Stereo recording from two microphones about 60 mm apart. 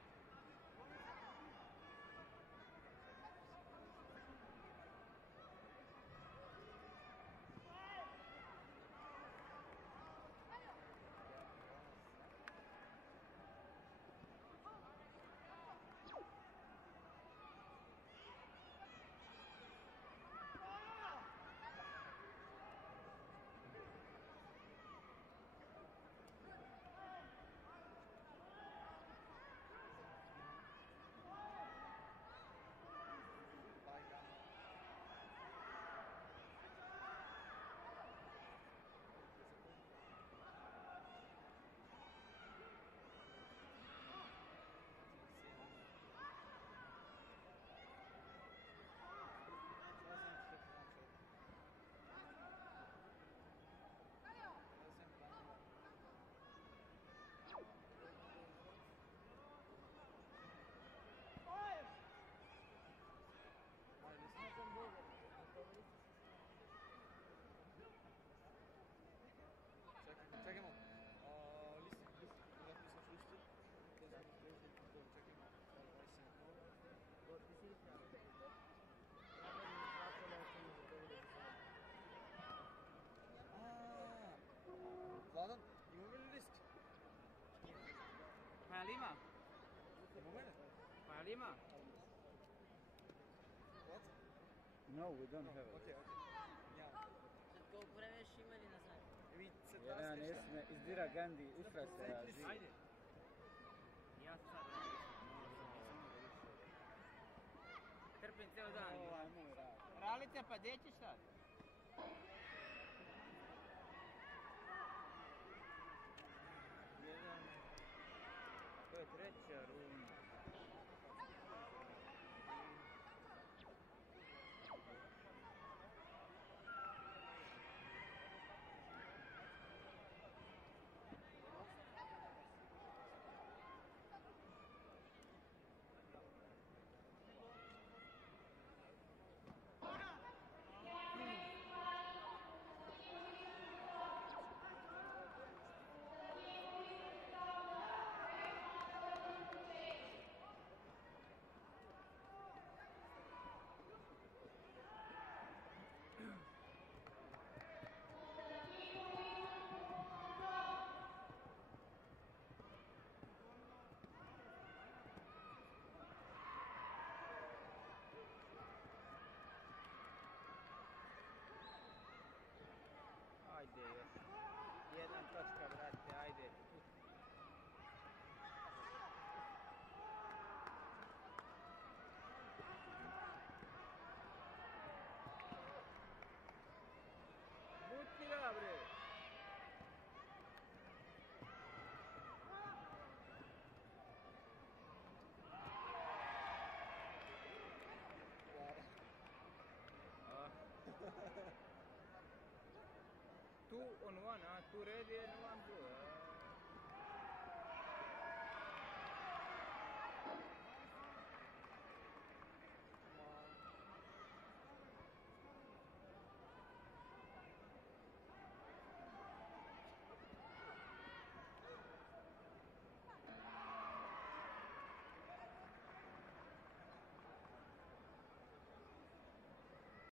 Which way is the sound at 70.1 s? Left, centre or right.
Right.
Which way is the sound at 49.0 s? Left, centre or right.
Left.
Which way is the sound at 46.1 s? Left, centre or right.
Left.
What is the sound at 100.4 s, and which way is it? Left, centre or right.
Speech, right.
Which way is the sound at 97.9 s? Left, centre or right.
Centre.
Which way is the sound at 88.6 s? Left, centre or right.
Left.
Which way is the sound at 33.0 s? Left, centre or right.
Left.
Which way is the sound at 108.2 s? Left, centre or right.
Left.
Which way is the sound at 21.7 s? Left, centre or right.
Left.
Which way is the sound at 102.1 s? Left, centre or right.
Right.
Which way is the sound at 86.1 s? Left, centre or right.
Right.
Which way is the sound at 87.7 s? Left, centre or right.
Centre.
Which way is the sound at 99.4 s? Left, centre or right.
Right.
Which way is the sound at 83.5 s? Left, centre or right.
Right.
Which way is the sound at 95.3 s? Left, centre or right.
Right.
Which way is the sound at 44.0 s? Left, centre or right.
Left.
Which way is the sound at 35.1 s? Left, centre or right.
Left.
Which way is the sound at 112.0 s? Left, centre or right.
Right.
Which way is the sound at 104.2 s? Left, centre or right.
Left.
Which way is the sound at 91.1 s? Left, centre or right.
Left.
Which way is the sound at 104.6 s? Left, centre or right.
Centre.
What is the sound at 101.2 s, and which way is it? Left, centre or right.
A man's voice, right.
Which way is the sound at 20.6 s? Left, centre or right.
Centre.